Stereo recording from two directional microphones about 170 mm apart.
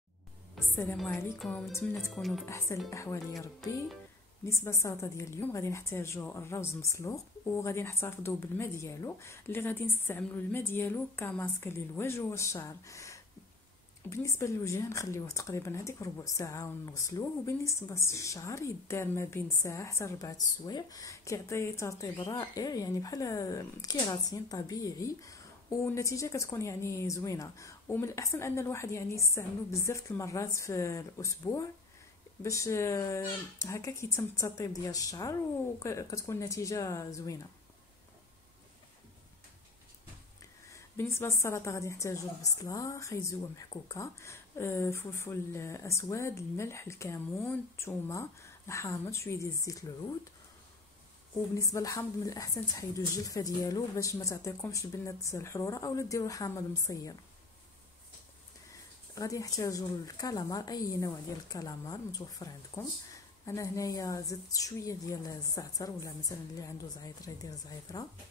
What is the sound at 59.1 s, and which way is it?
Speech, 20° left (ahead or behind).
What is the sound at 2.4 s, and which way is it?
A woman's voice, 15° left (ahead or behind).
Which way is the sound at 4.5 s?
15° left (ahead or behind).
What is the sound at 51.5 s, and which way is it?
Speech, 20° left (ahead or behind).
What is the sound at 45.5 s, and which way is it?
A woman's voice, 15° left (ahead or behind).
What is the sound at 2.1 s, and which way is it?
A woman's voice, centre (ahead or behind).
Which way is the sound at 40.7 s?
15° left (ahead or behind).